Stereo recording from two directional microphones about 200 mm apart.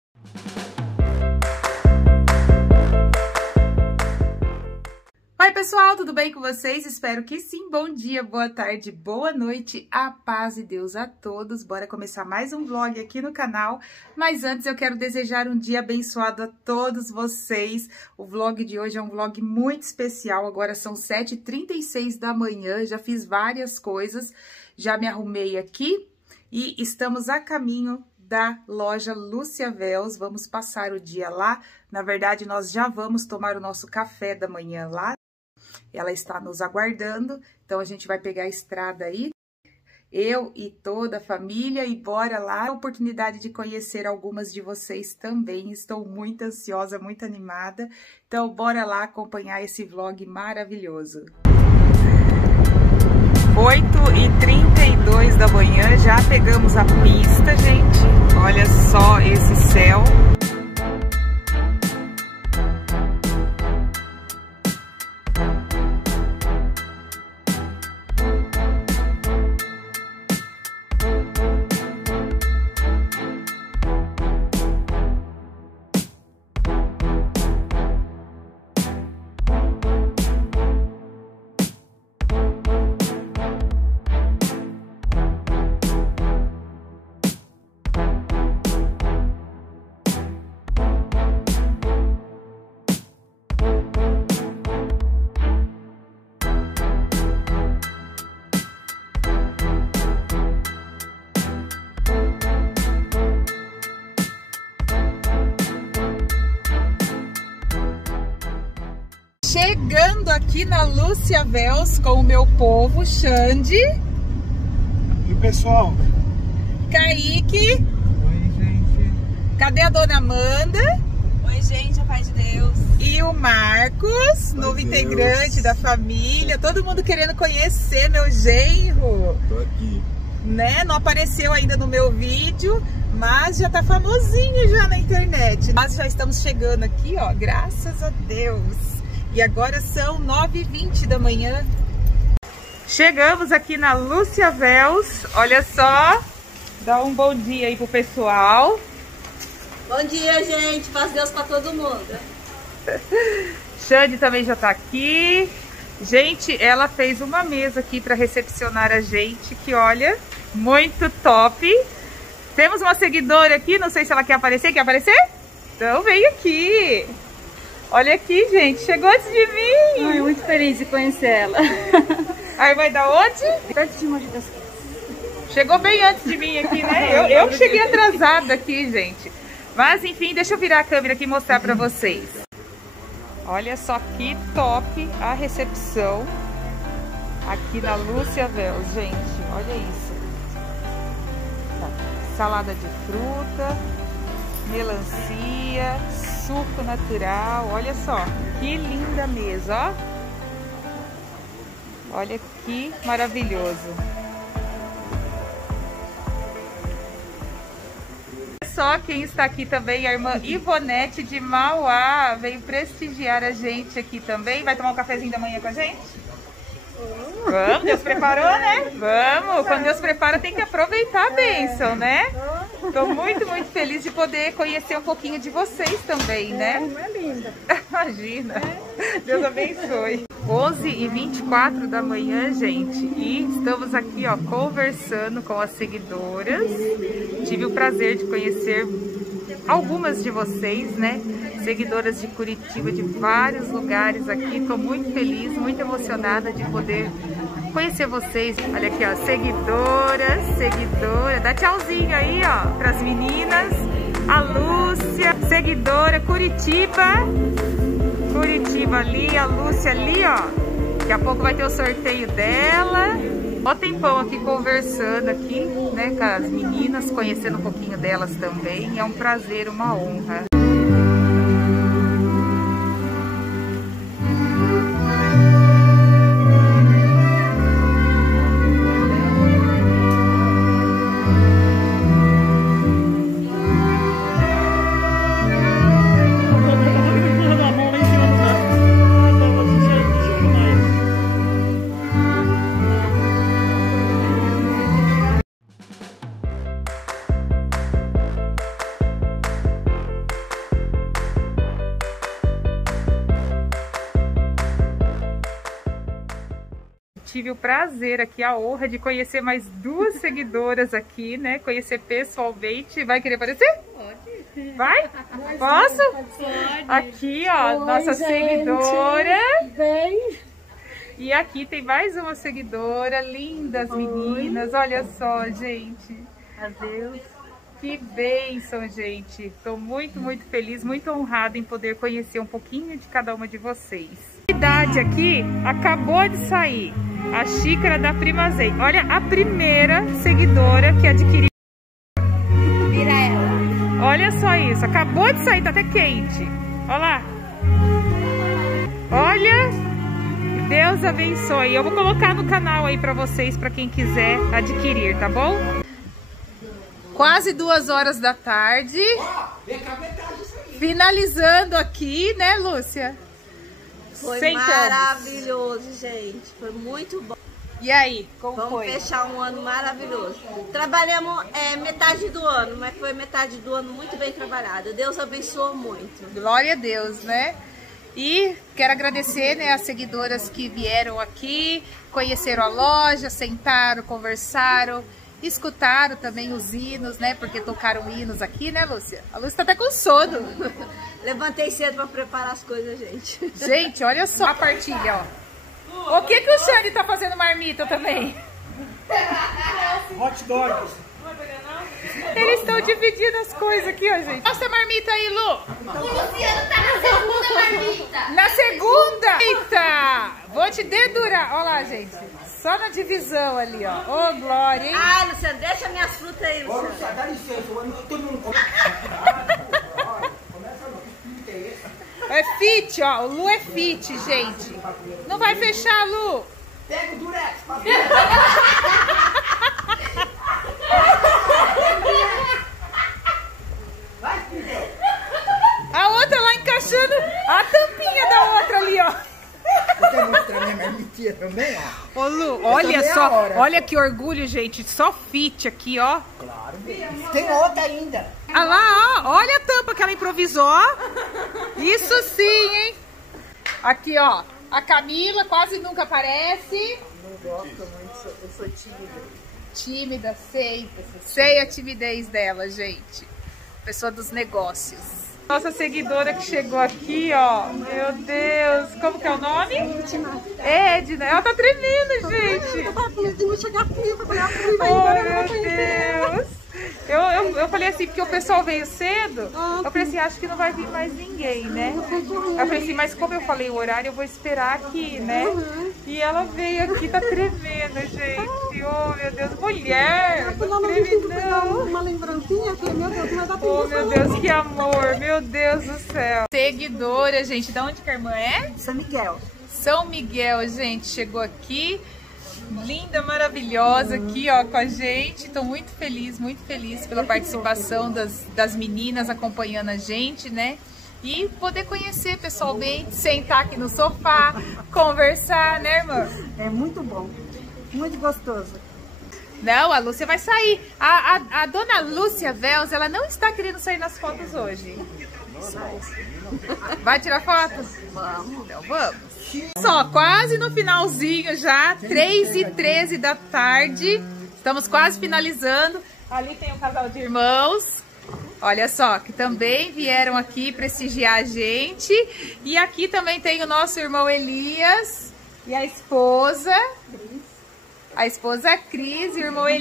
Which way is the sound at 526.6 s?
15° right (ahead or behind).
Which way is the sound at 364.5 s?
20° right (ahead or behind).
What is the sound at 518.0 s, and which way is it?
A woman's voice, 15° right (ahead or behind).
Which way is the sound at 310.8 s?
5° right (ahead or behind).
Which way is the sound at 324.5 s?
10° left (ahead or behind).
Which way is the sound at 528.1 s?
15° right (ahead or behind).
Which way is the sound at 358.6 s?
10° left (ahead or behind).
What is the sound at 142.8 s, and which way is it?
Speech, 10° right (ahead or behind).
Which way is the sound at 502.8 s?
Centre (ahead or behind).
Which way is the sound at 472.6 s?
20° right (ahead or behind).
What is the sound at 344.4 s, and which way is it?
Speech, 10° right (ahead or behind).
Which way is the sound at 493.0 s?
Centre (ahead or behind).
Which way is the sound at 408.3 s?
15° left (ahead or behind).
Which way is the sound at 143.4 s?
5° right (ahead or behind).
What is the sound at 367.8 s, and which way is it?
A woman's voice, 5° left (ahead or behind).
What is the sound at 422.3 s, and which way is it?
A woman's voice, 5° left (ahead or behind).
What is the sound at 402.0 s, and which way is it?
A woman's voice, 5° left (ahead or behind).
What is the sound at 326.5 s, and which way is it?
Speech, 10° right (ahead or behind).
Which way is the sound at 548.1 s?
15° left (ahead or behind).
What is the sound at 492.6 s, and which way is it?
Speech, 25° right (ahead or behind).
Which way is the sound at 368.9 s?
20° right (ahead or behind).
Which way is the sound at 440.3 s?
10° left (ahead or behind).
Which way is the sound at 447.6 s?
40° right (ahead or behind).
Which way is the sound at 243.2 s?
5° right (ahead or behind).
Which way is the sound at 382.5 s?
5° left (ahead or behind).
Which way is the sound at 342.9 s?
45° right (ahead or behind).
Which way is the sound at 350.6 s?
10° right (ahead or behind).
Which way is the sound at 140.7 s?
10° right (ahead or behind).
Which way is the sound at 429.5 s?
10° right (ahead or behind).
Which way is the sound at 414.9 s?
5° right (ahead or behind).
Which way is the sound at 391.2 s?
20° right (ahead or behind).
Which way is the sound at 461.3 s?
5° left (ahead or behind).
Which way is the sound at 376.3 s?
5° left (ahead or behind).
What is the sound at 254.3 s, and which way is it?
Speech, 10° right (ahead or behind).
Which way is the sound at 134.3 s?
15° right (ahead or behind).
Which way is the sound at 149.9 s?
20° right (ahead or behind).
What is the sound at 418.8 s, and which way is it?
Snicker, 5° left (ahead or behind).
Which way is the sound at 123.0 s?
10° right (ahead or behind).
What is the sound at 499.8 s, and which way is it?
Speech, 5° left (ahead or behind).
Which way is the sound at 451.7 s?
10° right (ahead or behind).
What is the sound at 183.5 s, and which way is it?
Speech, centre (ahead or behind).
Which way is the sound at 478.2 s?
Centre (ahead or behind).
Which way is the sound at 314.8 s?
10° right (ahead or behind).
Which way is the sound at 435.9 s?
5° left (ahead or behind).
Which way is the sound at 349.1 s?
10° right (ahead or behind).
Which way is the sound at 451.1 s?
20° left (ahead or behind).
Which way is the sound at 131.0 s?
15° right (ahead or behind).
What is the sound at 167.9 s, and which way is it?
Speech, 5° left (ahead or behind).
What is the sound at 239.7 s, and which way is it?
A woman's voice, 5° right (ahead or behind).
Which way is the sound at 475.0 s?
5° left (ahead or behind).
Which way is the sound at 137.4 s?
5° right (ahead or behind).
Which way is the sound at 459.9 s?
20° left (ahead or behind).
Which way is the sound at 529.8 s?
5° right (ahead or behind).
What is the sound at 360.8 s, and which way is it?
A woman's voice, 5° left (ahead or behind).